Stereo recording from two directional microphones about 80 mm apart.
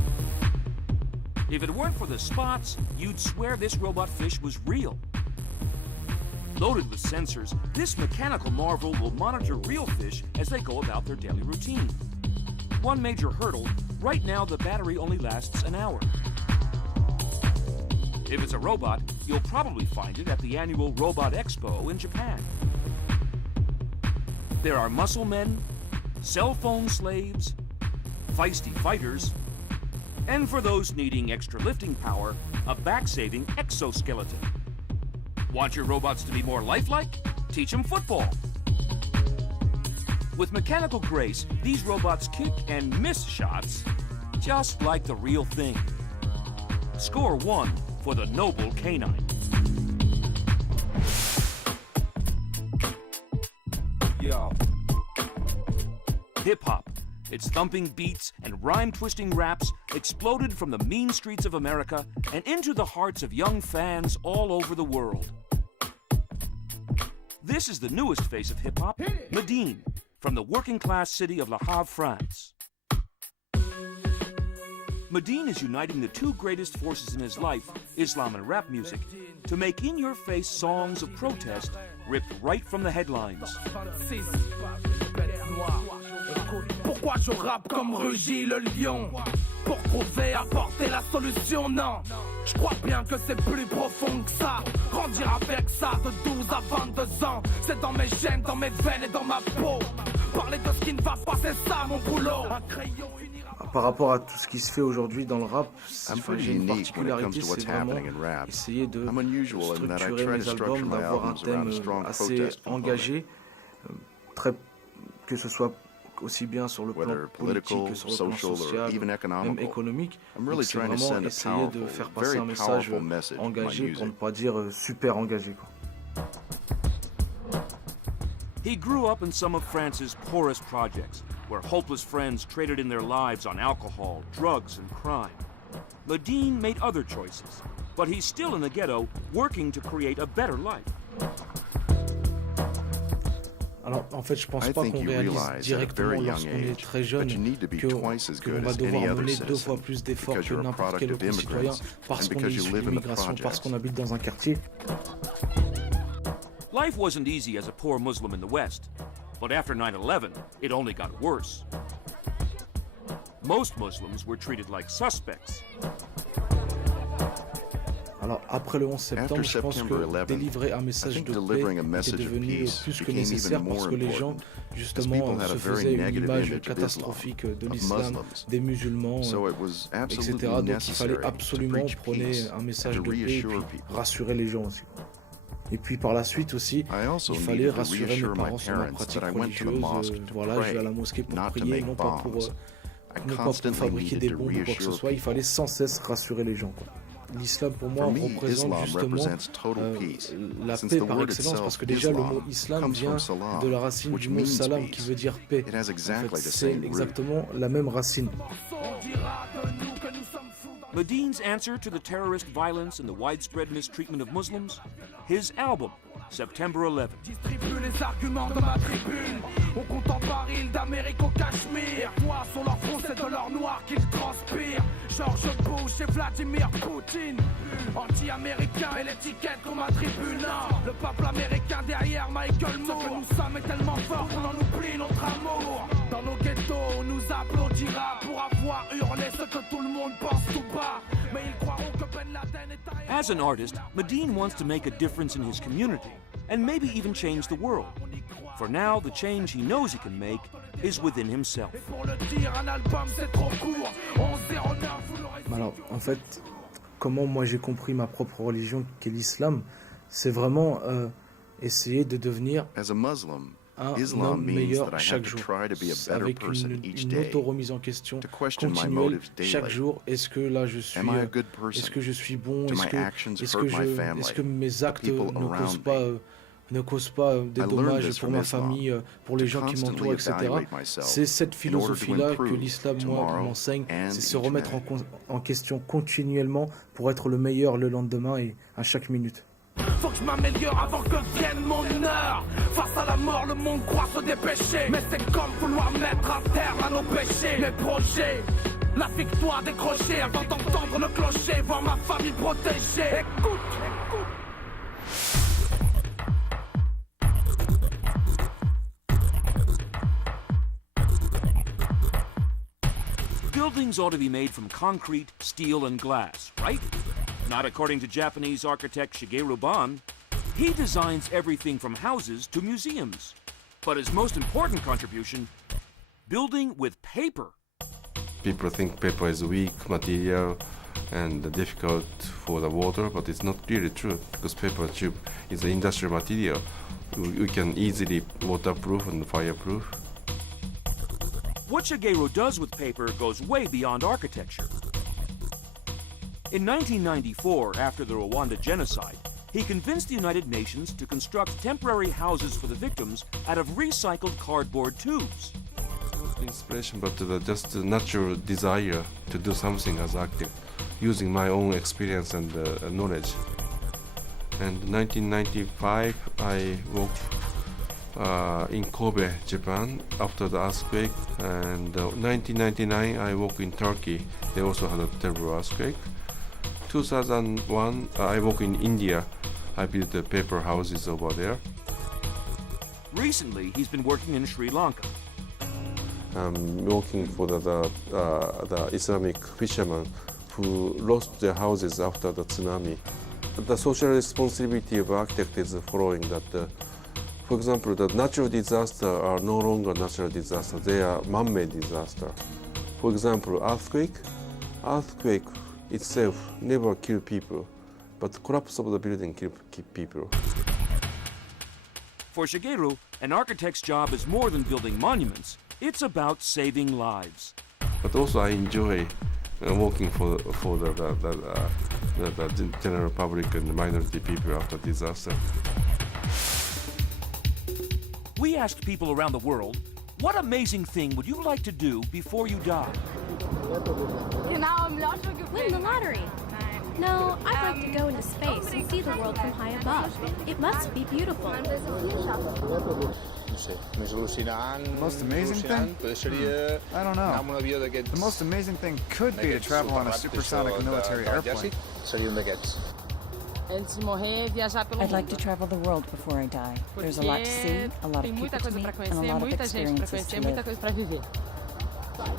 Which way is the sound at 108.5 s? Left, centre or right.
Right.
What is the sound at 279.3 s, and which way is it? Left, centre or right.
Speech, right.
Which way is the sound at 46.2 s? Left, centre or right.
Left.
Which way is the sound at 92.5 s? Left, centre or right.
Left.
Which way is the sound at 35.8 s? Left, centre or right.
Left.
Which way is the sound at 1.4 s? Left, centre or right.
Left.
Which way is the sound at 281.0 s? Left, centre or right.
Right.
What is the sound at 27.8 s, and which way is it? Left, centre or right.
Music, left.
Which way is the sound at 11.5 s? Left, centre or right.
Left.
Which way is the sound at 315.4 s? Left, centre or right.
Left.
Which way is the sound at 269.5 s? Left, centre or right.
Right.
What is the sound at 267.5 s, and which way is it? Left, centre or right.
Speech, right.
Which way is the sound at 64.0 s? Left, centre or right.
Left.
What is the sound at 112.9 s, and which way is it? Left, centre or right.
Speech, right.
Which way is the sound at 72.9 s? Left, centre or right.
Left.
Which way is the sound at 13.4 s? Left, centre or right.
Left.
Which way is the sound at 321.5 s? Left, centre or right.
Left.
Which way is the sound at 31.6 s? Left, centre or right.
Left.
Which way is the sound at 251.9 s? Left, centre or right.
Left.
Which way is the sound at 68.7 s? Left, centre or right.
Left.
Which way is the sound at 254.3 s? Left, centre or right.
Left.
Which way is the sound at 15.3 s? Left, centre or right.
Left.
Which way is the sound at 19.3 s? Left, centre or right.
Left.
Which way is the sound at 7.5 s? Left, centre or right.
Left.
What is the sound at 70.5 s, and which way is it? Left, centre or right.
Music, centre.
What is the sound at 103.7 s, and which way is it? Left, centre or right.
Speech, right.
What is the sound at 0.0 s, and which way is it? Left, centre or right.
Music, left.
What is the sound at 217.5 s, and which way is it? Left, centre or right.
Music, left.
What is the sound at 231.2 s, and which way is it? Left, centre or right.
Music, left.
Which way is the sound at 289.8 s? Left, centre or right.
Left.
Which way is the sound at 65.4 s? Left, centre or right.
Left.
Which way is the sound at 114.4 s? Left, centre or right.
Right.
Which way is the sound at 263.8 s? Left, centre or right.
Right.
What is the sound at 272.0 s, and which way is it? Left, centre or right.
Speech, right.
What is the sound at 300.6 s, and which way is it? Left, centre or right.
Music, left.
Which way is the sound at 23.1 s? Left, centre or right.
Left.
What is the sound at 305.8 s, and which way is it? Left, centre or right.
Music, left.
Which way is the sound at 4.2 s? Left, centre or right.
Centre.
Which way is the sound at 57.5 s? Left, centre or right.
Left.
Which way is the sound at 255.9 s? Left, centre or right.
Right.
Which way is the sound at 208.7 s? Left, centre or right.
Left.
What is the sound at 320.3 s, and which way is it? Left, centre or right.
Music, left.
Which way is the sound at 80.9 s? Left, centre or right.
Left.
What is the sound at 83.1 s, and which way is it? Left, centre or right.
Music, left.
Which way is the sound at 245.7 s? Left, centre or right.
Left.